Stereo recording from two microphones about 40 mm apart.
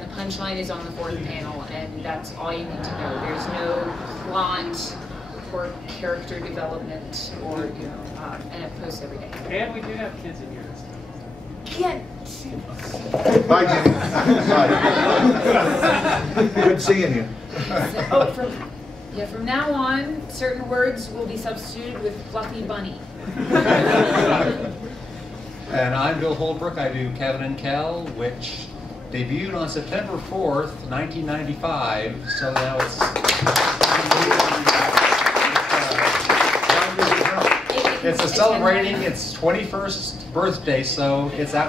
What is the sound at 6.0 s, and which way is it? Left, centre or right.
Speech, centre.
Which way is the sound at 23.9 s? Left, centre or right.
Centre.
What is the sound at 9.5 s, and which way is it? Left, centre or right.
Speech, centre.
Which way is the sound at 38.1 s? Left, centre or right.
Centre.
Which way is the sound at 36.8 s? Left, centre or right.
Centre.